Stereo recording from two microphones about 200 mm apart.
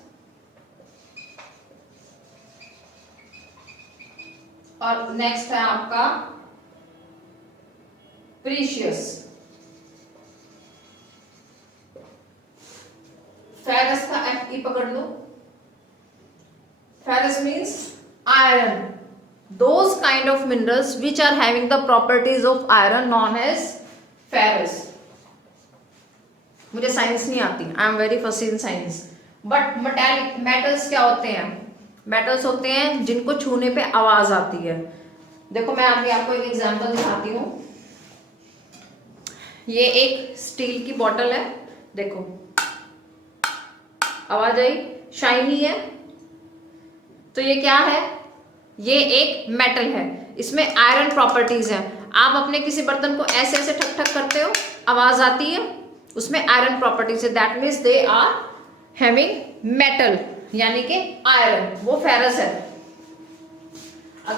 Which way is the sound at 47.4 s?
5° right (ahead or behind).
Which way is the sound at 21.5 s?
5° left (ahead or behind).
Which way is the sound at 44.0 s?
5° right (ahead or behind).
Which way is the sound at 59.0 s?
45° right (ahead or behind).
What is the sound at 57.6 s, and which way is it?
A woman's voice, 20° right (ahead or behind).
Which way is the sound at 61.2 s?
25° right (ahead or behind).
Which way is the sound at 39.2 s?
50° right (ahead or behind).